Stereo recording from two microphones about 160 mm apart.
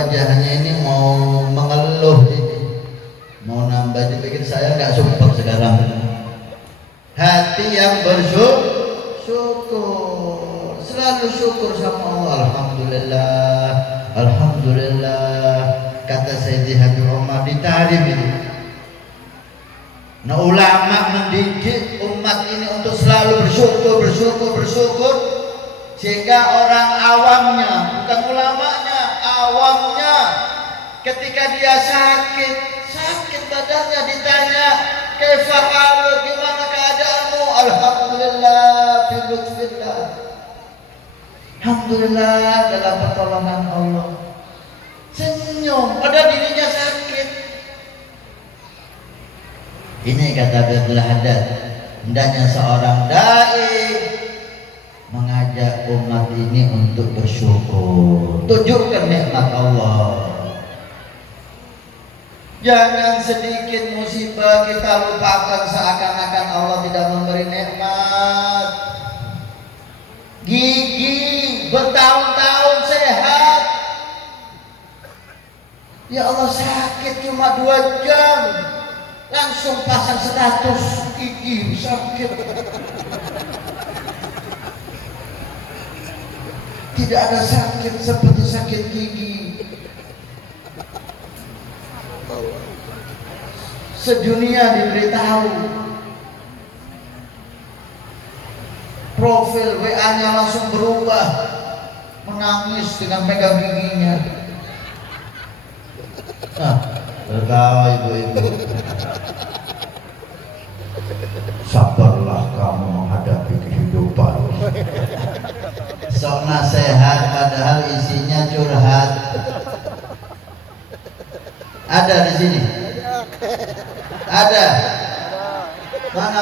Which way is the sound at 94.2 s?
20° right (ahead or behind).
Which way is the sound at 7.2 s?
20° right (ahead or behind).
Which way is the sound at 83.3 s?
70° left (ahead or behind).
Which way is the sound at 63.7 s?
20° right (ahead or behind).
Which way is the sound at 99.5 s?
20° right (ahead or behind).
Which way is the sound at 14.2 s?
20° right (ahead or behind).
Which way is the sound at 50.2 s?
Centre (ahead or behind).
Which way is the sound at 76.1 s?
20° right (ahead or behind).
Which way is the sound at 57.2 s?
Centre (ahead or behind).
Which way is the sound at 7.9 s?
20° right (ahead or behind).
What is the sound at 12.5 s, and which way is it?
Mantra, 20° right (ahead or behind).